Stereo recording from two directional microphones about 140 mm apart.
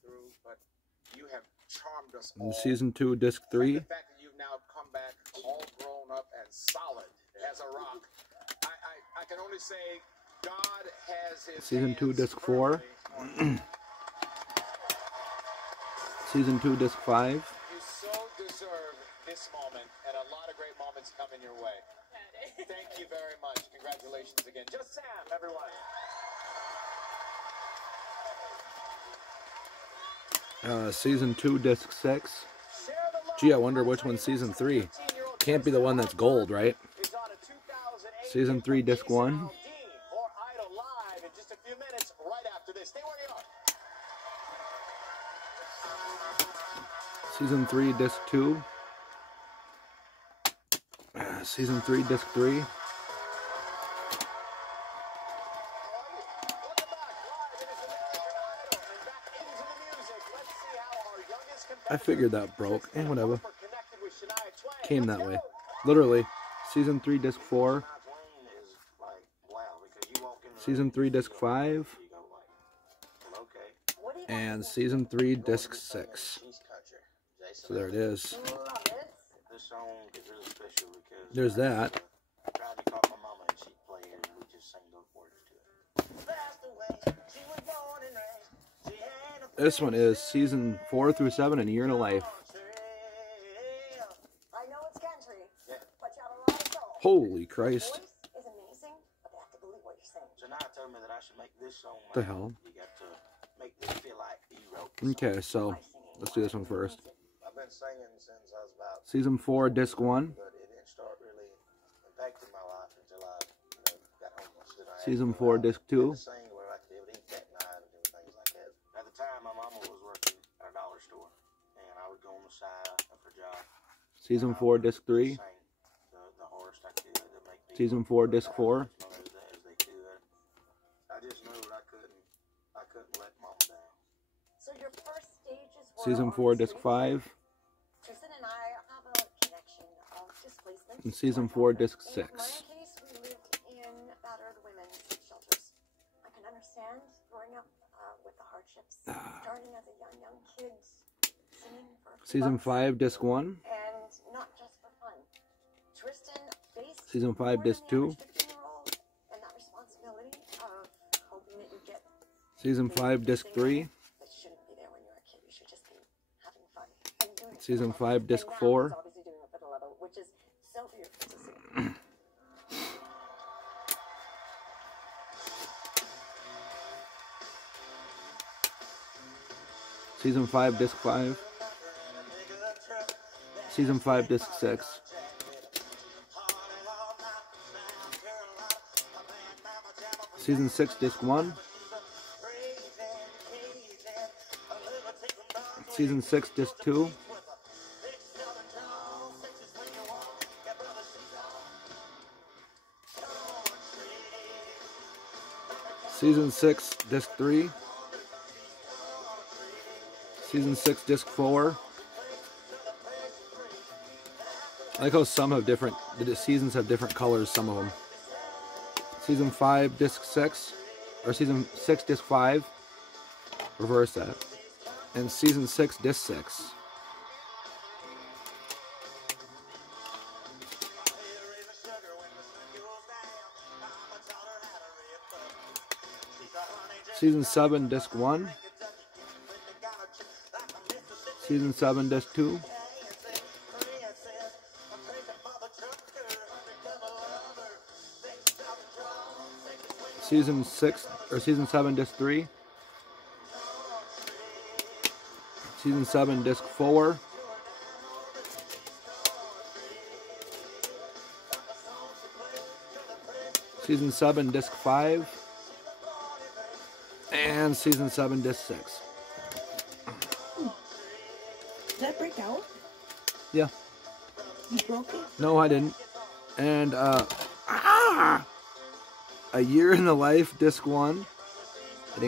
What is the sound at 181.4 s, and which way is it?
Music, 30° right (ahead or behind).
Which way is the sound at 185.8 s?
35° right (ahead or behind).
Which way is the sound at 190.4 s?
Centre (ahead or behind).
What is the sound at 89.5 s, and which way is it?
Speech, centre (ahead or behind).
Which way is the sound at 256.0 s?
5° right (ahead or behind).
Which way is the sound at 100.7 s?
30° right (ahead or behind).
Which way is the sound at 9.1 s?
35° right (ahead or behind).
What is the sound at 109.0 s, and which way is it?
Speech, 5° right (ahead or behind).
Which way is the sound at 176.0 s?
35° right (ahead or behind).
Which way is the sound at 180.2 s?
10° right (ahead or behind).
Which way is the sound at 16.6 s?
5° right (ahead or behind).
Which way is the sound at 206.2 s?
Centre (ahead or behind).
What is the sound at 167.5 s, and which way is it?
Speech, centre (ahead or behind).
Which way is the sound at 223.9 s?
Centre (ahead or behind).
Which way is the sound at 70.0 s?
40° left (ahead or behind).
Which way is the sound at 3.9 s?
35° right (ahead or behind).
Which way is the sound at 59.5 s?
35° right (ahead or behind).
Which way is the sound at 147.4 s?
30° right (ahead or behind).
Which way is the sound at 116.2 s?
35° right (ahead or behind).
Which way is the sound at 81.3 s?
Centre (ahead or behind).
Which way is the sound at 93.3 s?
35° right (ahead or behind).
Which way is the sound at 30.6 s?
Centre (ahead or behind).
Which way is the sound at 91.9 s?
25° right (ahead or behind).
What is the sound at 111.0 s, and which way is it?
Music, 30° right (ahead or behind).